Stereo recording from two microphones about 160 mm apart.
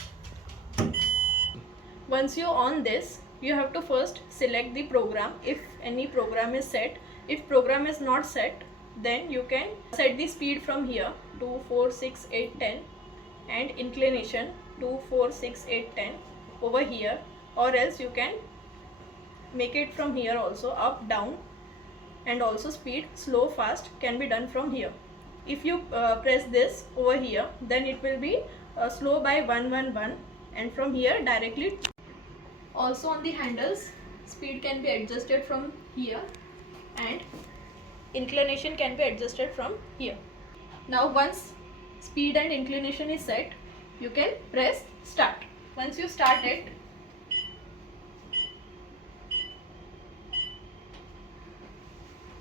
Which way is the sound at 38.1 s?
50° left (ahead or behind).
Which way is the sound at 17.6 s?
90° left.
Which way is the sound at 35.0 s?
70° left (ahead or behind).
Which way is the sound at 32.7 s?
75° left (ahead or behind).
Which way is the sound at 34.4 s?
70° left (ahead or behind).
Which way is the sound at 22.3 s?
90° left.